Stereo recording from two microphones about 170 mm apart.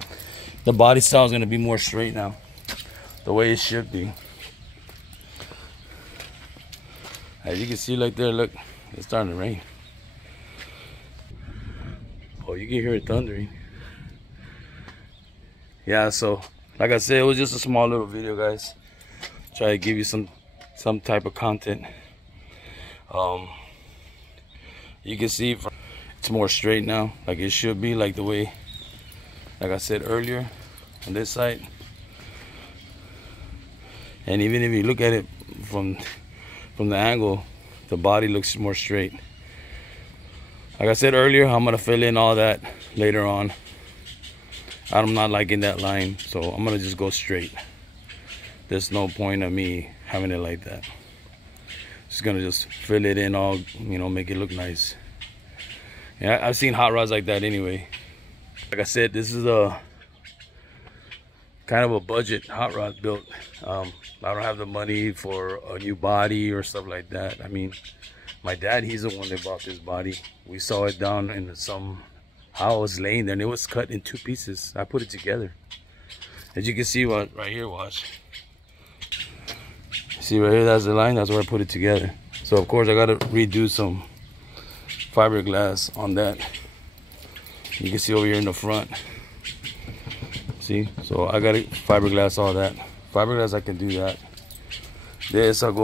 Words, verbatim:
The body style is going to be more straight now, the way it should be. As you can see like there, look, it's starting to rain. Oh, you can hear it thundering. Yeah, so like I said, it was just a small little video, guys. Try to give you some some type of content. Um, you can see it's more straight now, like it should be, like the way, like I said earlier, on this side. And even if you look at it from from the angle, the body looks more straight. Like I said earlier, I'm gonna fill in all that later on. I'm not liking that line, so I'm gonna just go straight. There's no point of me having it like that. Just gonna just fill it in all, you know, make it look nice. Yeah, I've seen hot rods like that anyway. Like I said, this is a kind of a budget hot rod built. Um, I don't have the money for a new body or stuff like that. I mean, my dad, he's the one that bought this body. We saw it down in some, how it was laying there, and it was cut in two pieces. I put it together. As you can see, what right here, watch. See right here, that's the line. That's where I put it together. So of course I got to redo some fiberglass on that. You can see over here in the front. See, so I got to fiberglass all that. Fiberglass, I can do that. This I'll go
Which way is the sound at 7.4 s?
Centre (ahead or behind).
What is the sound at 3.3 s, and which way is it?
Speech, 30° left (ahead or behind).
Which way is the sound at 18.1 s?
20° left (ahead or behind).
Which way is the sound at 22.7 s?
5° left (ahead or behind).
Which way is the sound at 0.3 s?
40° left (ahead or behind).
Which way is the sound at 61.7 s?
10° left (ahead or behind).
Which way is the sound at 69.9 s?
20° left (ahead or behind).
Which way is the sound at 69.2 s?
Centre (ahead or behind).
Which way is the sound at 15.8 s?
15° left (ahead or behind).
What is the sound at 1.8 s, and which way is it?
Speech, 15° left (ahead or behind).